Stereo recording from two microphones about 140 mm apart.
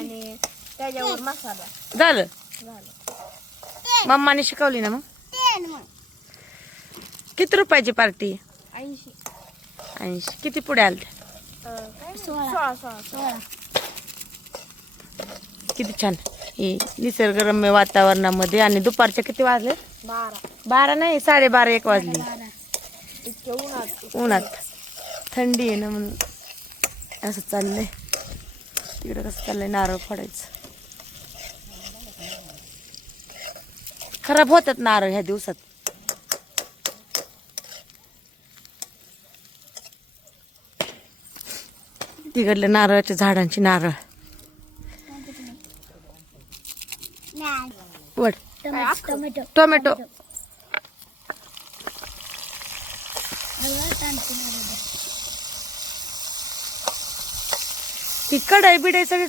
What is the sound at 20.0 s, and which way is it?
Speech, 25° right (ahead or behind).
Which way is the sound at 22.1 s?
55° right (ahead or behind).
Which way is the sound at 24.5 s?
60° right (ahead or behind).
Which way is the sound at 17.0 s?
5° right (ahead or behind).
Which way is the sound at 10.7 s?
10° right (ahead or behind).